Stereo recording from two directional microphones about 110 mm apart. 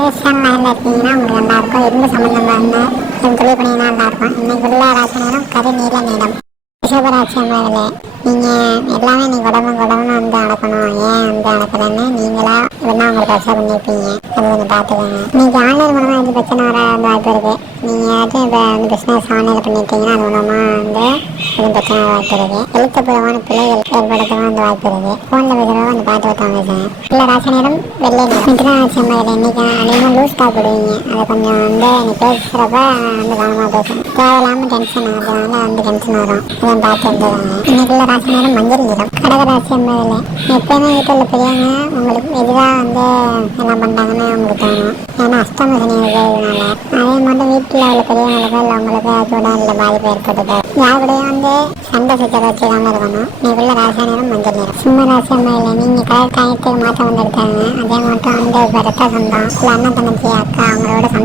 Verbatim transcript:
Channel இருக்கீங்கன்னா உங்களுக்கு நல்லாயிருக்கும். எந்த சம்மந்தமாக இருந்தால் எனக்கு தெளிவு பண்ணிங்கன்னா நல்லாயிருக்கும். இன்னைக்கு உள்ள ராசி நேரம் கரு நீல நீளம். ரிஷபராசி அம்மாவிலே நீங்கள் எல்லாமே நீங்கள் உடம்பு உடம்புன்னு வந்து நடக்கணும். ஏன் வந்து நடக்கலன்னு நீங்களா வேணா உங்களுக்கு வசதி பண்ணியிருப்பீங்க. அது கொஞ்சம் பார்த்துக்கோங்க. இன்னைக்கு ஆன்லைன் மூலமாக எந்த பிரச்சனை வர வாய்ப்பு இருக்குது. நீங்கள் ஏதாச்சும் இப்போ வந்து பிஸ்னஸ் ஆன்லைனில் பண்ணிட்டீங்கன்னா அது மூலமாக வந்து எதுவும் பிரச்சனை வாய்ப்பு இருக்குது. எழுத்துப்பூர்வமான பிள்ளைகள் ஏற்படுத்தவும் அந்த வாய்ப்பு இருக்குது. ஃபோனில் பேசுகிறவங்க கொஞ்சம் பார்த்து பார்த்து பேசுங்க. இல்லை ராசி நேரம் வெள்ளை நேரம். மித்ரா ராசி அம்மாவிலே இன்னைக்கு அதிகமாக லூஸ் டாக் விடுவீங்க. அதை கொஞ்சம் வந்து நீ பேசுகிறப்ப வந்து கவனமாக பேசணும். தேவையில்லாமல் டென்ஷன் ஆகுறதுனால வந்து டென்ஷன் வரும். அதை பார்த்து வந்துடுவாங்க. இன்னைக்குள்ள ராசி நேரம் மஞ்சள் நிறம். கடகராசி அம்மாவிலே எப்பயுமே வீட்டில் உள்ள பெரியவங்க உங்களுக்கு எதிராக வந்து எல்லாம் பண்ணுறாங்கன்னு உங்களுக்கு தோணும். ஏன்னா அஷ்டம சனி இருக்கிறதுனால அதே மட்டும் வீட்டில் உள்ள பெரியவங்களுக்கு இல்லை உங்களுக்கு கூட இல்லை பாதிப்பு ஏற்படுது. யாருடையும் வந்து சண்டை சச்சரவு வச்சுக்காமல் இருக்கணும். இன்னைக்குள்ள ராசி நேரம் மஞ்சள் நிறம். சிம்ம ராசி அம்மாவிலே நீங்கள் கரெக்ட் டயத்துக்கு மாற்றம் வந்து எடுத்தாங்க. அதே மட்டும் வந்து இப்போ ரத்த சொந்தம் இல்லை அண்ணன் தங்கச்சி அக்கா அவங்களோட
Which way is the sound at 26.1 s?
40° right (ahead or behind).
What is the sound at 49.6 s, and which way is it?
Speech, 40° right (ahead or behind).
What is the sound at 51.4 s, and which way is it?
Speech, 35° right (ahead or behind).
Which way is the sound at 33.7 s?
30° right (ahead or behind).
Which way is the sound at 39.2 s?
10° right (ahead or behind).